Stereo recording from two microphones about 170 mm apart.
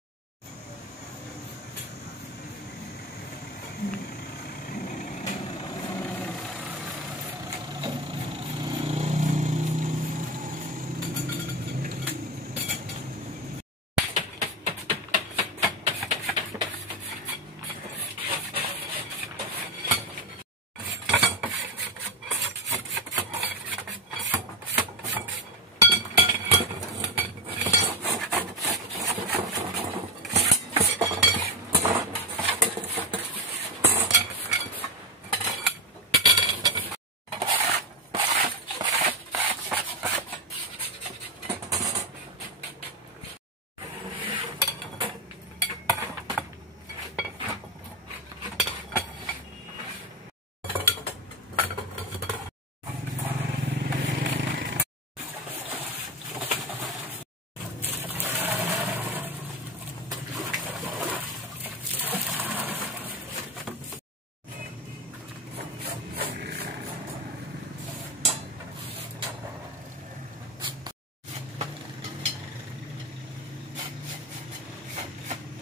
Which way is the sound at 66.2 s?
70° right (ahead or behind).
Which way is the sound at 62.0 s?
10° right (ahead or behind).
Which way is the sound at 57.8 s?
10° right (ahead or behind).